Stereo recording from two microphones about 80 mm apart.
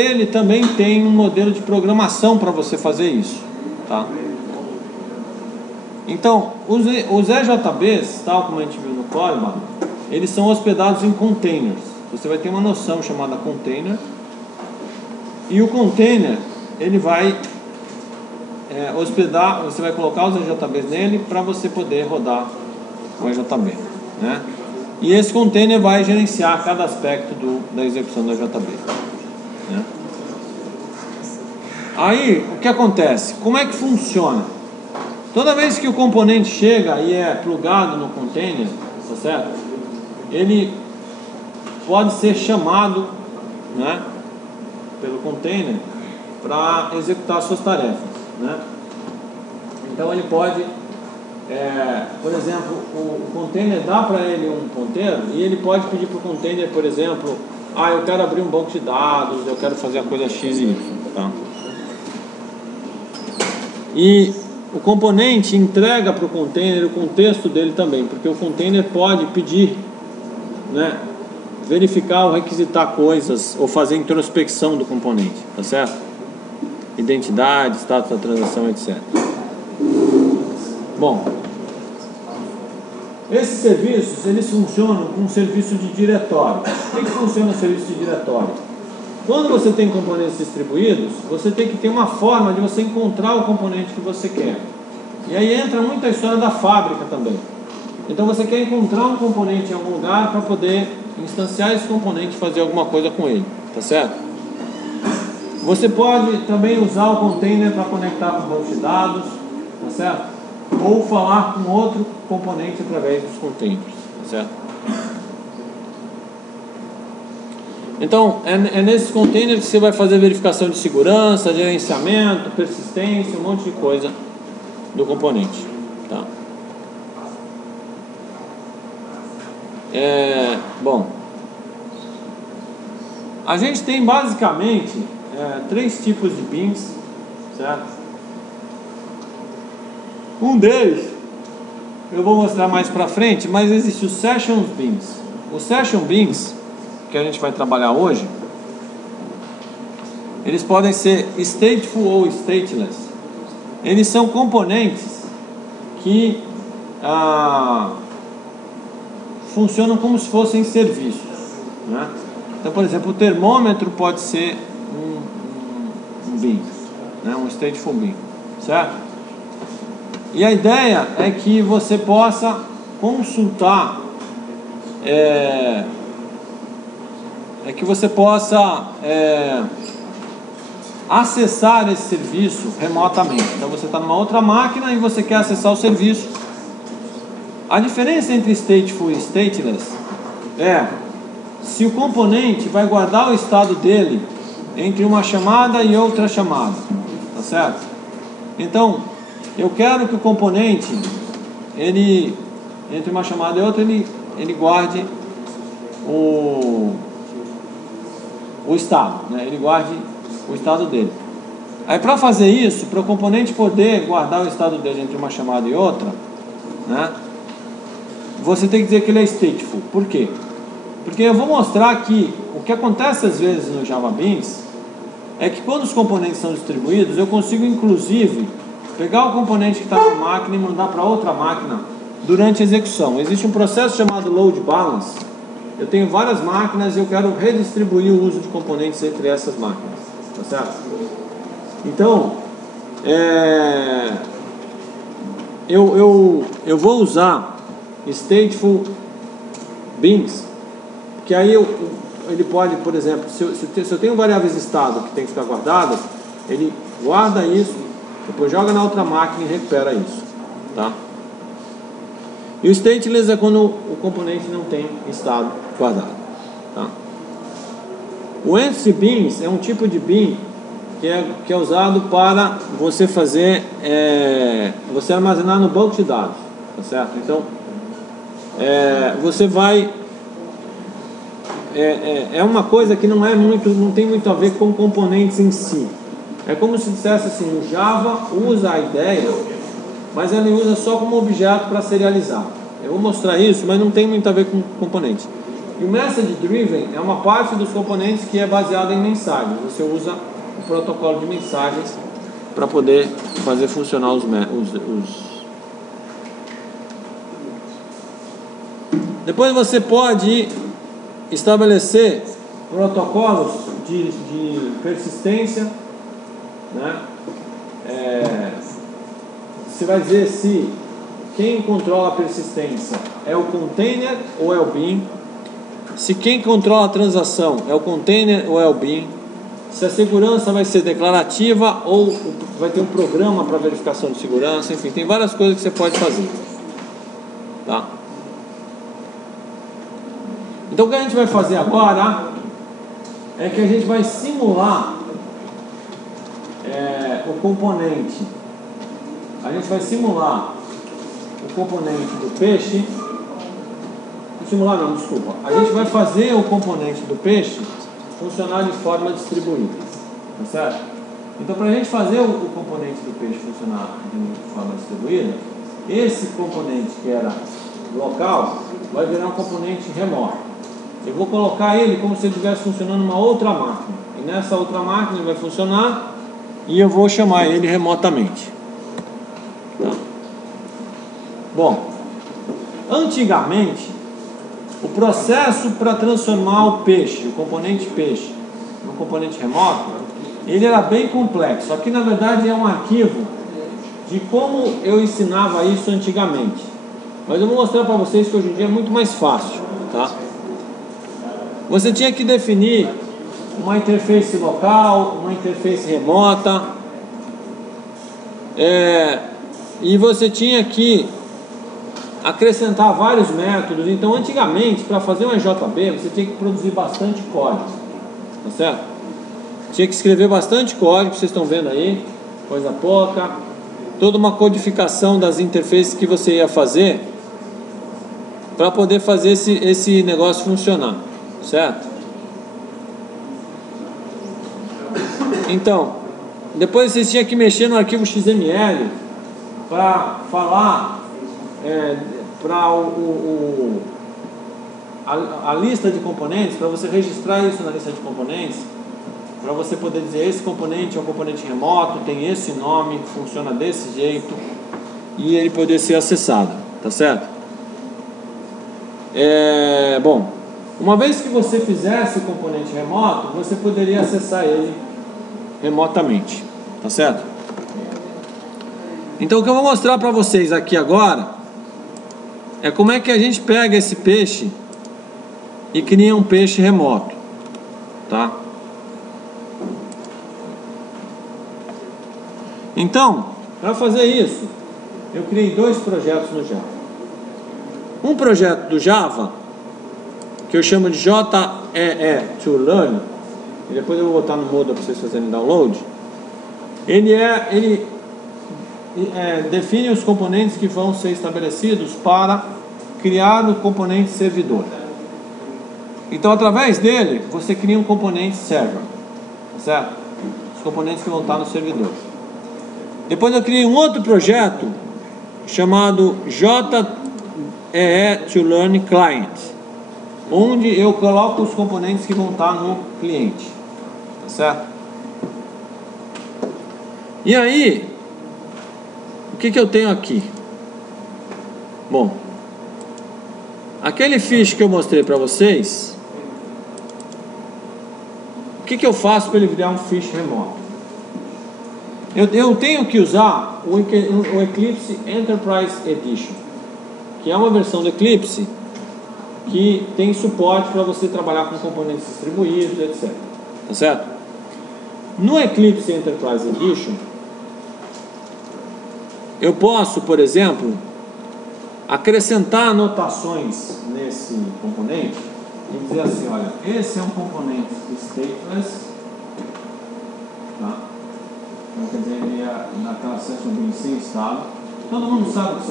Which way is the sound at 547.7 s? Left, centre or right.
Right.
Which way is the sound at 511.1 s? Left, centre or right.
Right.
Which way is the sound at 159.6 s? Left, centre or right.
Right.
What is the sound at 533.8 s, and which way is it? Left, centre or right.
A man's voice, centre.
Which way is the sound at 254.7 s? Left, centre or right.
Right.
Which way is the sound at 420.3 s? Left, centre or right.
Right.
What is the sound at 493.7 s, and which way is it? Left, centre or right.
A man's voice, right.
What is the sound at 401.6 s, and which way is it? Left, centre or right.
A man's voice, right.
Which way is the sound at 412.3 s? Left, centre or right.
Right.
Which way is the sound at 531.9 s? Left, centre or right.
Centre.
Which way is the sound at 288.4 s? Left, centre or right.
Right.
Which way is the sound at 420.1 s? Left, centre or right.
Right.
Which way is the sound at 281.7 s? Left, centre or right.
Right.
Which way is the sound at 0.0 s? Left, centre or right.
Centre.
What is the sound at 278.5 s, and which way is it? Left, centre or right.
A man's voice, right.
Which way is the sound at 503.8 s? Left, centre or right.
Centre.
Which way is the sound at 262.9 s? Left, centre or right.
Centre.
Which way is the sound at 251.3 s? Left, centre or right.
Right.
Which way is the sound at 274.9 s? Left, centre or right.
Right.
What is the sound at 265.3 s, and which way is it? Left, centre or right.
A man's voice, right.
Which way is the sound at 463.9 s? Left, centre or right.
Right.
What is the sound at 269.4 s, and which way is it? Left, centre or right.
A man's voice, right.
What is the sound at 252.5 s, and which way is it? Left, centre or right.
Speech, right.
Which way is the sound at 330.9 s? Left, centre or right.
Right.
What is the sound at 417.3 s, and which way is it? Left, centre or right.
Speech, right.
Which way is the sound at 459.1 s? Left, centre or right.
Right.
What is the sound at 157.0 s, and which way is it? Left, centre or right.
Speech, right.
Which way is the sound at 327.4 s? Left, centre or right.
Right.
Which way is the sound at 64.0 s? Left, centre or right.
Right.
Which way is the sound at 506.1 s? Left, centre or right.
Centre.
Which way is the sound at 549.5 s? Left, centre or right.
Right.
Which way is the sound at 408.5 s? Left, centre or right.
Right.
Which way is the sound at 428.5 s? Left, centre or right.
Right.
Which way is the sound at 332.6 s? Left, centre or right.
Right.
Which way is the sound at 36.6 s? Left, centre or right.
Right.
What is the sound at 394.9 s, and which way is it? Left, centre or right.
A man's voice, right.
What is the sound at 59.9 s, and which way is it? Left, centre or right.
A man's voice, centre.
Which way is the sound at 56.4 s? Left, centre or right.
Right.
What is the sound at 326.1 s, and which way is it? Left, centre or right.
A man's voice, right.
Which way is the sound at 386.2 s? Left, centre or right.
Right.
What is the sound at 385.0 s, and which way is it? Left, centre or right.
A man's voice, centre.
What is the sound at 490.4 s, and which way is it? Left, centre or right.
A man's voice, centre.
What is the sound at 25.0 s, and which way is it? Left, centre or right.
A man's voice, centre.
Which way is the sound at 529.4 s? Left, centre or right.
Centre.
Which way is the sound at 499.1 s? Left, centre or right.
Centre.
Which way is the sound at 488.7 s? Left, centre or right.
Right.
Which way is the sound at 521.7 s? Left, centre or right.
Right.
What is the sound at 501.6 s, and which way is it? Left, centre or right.
A man's voice, centre.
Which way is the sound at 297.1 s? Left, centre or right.
Right.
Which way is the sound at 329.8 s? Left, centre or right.
Right.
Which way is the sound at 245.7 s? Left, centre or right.
Right.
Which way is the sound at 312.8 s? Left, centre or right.
Right.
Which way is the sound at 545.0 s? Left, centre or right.
Right.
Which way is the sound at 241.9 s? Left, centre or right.
Right.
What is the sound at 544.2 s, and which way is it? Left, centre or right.
Speech, right.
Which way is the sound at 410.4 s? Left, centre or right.
Right.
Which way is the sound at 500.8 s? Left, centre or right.
Right.